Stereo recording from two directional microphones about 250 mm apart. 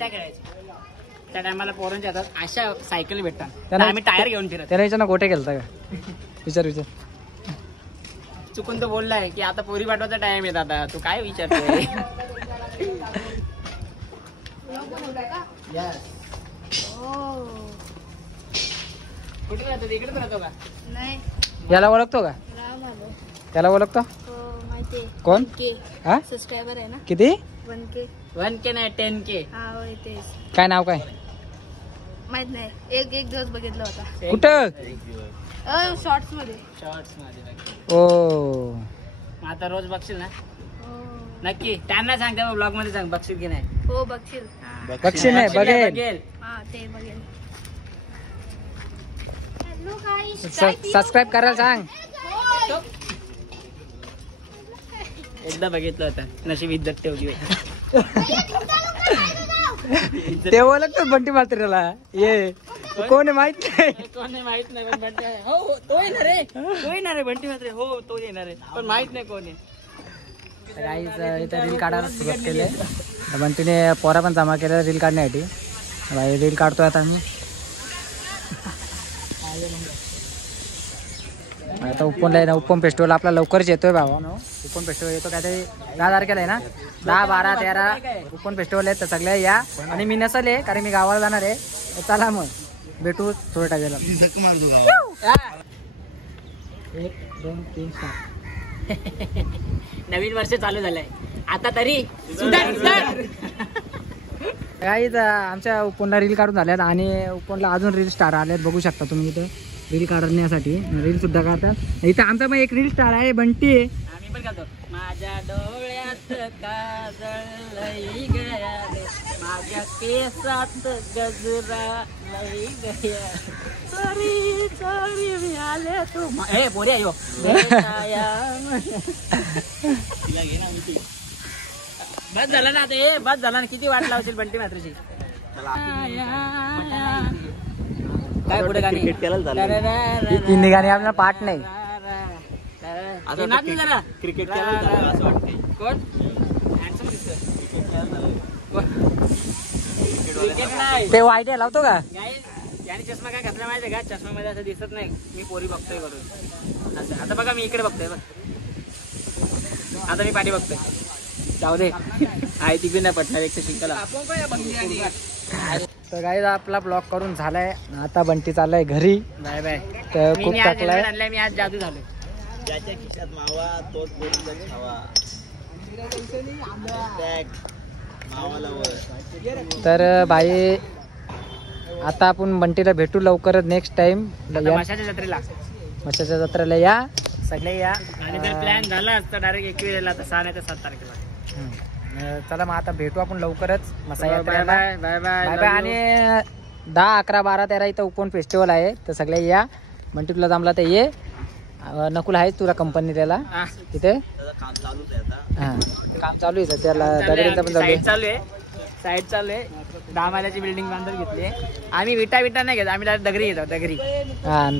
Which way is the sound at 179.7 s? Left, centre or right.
Centre.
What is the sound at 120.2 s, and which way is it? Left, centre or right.
Speech, centre.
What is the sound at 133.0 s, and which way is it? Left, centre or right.
Speech, centre.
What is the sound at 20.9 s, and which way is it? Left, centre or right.
Speech, centre.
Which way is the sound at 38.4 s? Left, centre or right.
Centre.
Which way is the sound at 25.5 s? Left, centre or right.
Centre.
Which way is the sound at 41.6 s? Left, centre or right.
Centre.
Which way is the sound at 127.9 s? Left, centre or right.
Centre.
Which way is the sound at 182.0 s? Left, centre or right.
Centre.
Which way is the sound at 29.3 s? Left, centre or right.
Centre.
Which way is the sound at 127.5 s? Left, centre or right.
Centre.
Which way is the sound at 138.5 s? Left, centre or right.
Centre.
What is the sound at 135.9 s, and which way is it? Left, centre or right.
Speech, centre.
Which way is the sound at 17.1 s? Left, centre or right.
Centre.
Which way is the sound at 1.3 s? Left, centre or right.
Centre.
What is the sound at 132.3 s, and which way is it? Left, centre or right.
Speech, left.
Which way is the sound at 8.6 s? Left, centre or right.
Centre.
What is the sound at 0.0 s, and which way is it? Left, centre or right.
Speech, centre.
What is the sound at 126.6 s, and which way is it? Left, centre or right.
Speech, centre.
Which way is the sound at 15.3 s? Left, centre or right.
Centre.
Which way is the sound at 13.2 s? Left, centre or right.
Centre.